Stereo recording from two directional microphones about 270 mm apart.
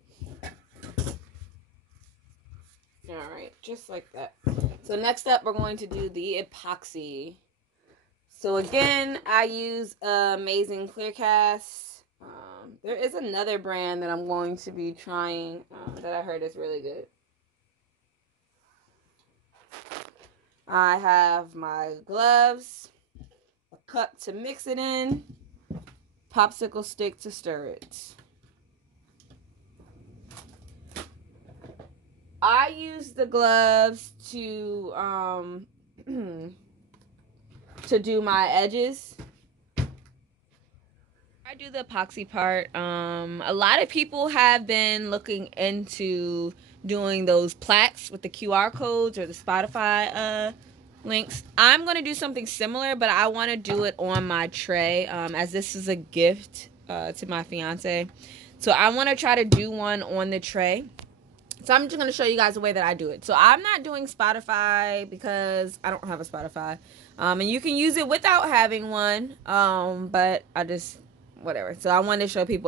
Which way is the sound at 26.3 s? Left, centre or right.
Right.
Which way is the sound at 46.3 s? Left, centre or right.
Centre.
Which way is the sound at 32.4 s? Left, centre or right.
Right.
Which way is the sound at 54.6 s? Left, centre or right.
Centre.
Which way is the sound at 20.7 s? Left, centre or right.
Centre.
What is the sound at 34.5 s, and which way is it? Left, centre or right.
Speech, right.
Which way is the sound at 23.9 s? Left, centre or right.
Right.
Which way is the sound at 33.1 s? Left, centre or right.
Centre.